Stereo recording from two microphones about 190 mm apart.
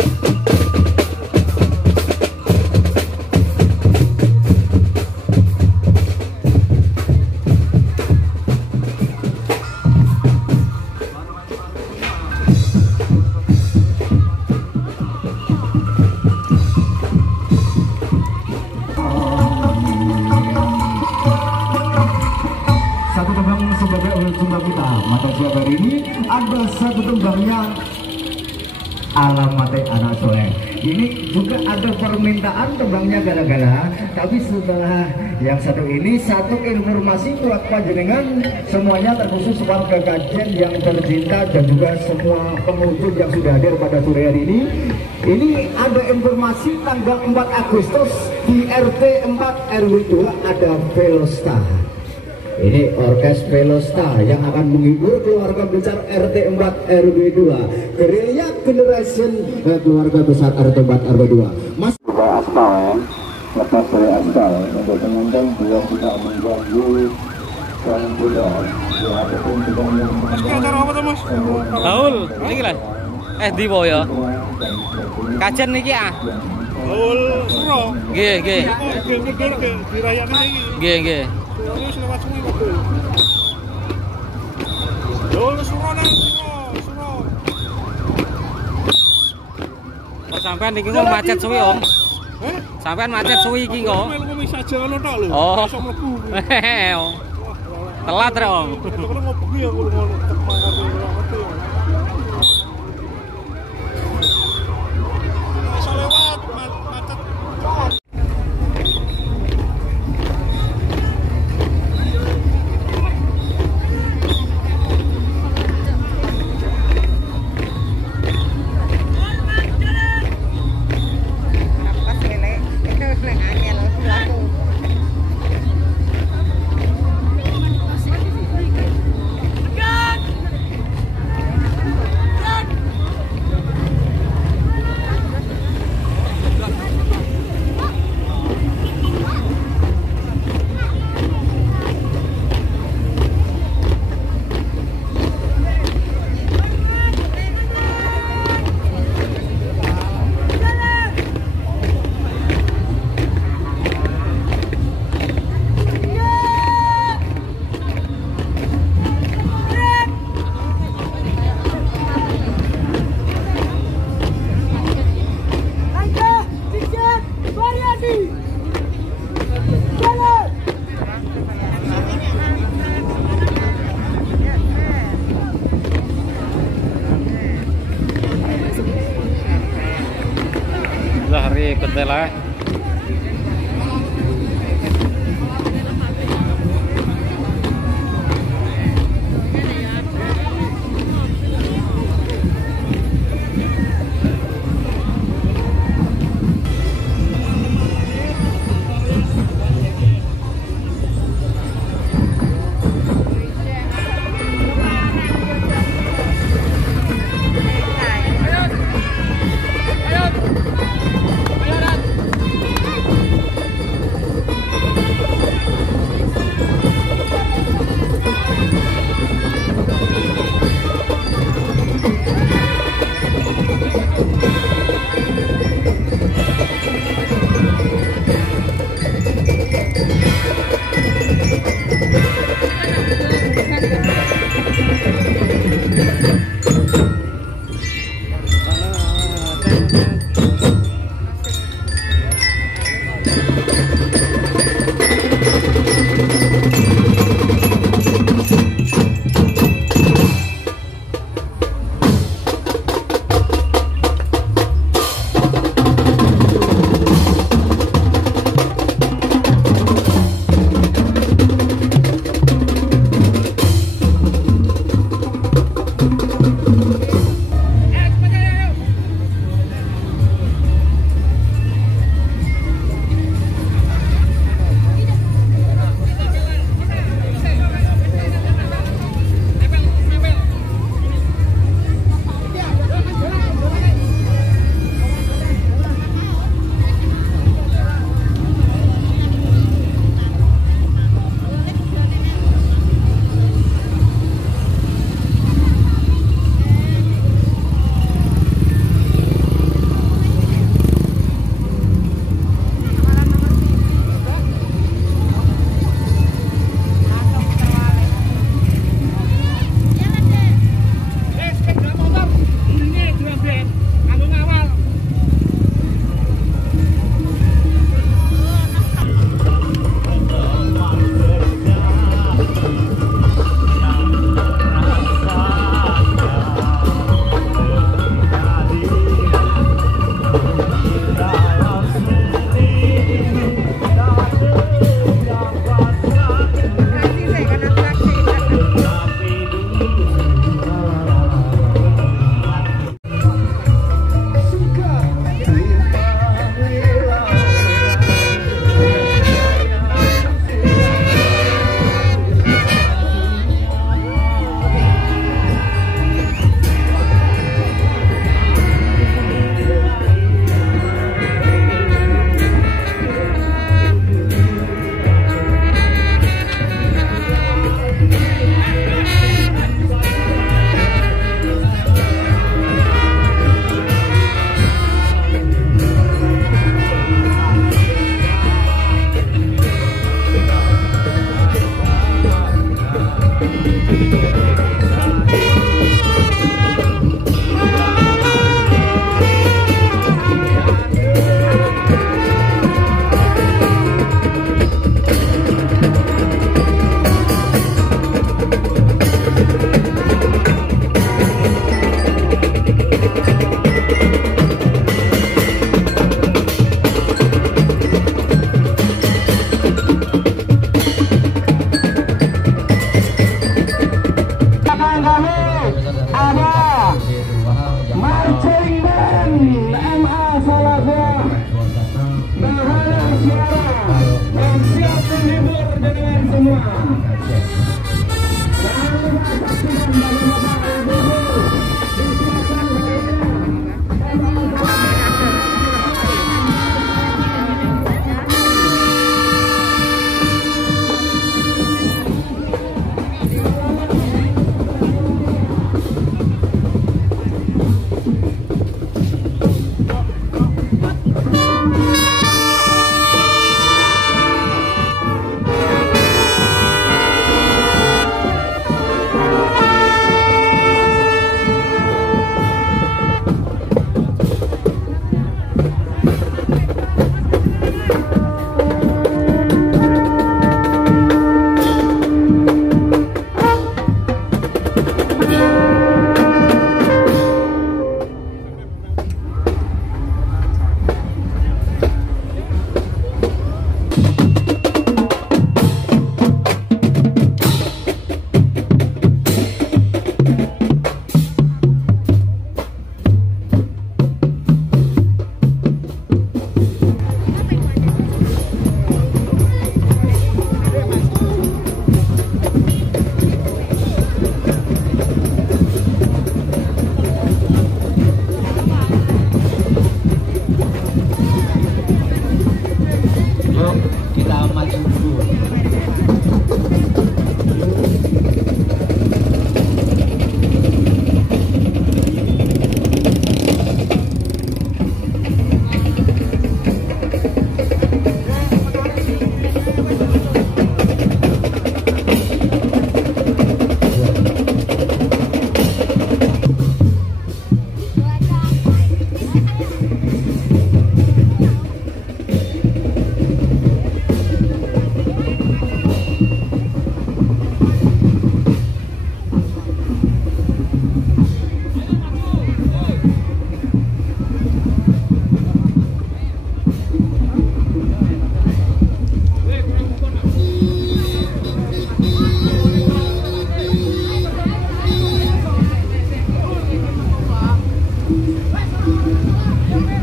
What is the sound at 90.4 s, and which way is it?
Speech, 15° right (ahead or behind).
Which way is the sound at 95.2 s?
10° left (ahead or behind).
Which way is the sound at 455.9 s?
15° right (ahead or behind).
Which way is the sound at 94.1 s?
30° right (ahead or behind).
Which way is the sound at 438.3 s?
20° right (ahead or behind).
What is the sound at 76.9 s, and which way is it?
Speech, 35° right (ahead or behind).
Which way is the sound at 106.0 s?
30° left (ahead or behind).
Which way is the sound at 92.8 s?
5° right (ahead or behind).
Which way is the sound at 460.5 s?
45° left (ahead or behind).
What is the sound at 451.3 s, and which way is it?
Music, 30° right (ahead or behind).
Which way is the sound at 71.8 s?
10° right (ahead or behind).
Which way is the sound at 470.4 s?
5° right (ahead or behind).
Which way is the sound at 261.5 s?
45° left (ahead or behind).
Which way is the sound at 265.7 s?
25° left (ahead or behind).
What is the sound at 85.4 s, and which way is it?
Vehicle, 35° right (ahead or behind).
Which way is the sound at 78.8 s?
35° right (ahead or behind).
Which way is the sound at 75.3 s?
5° right (ahead or behind).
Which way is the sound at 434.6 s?
20° right (ahead or behind).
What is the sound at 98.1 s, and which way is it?
Speech, centre (ahead or behind).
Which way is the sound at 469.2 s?
30° right (ahead or behind).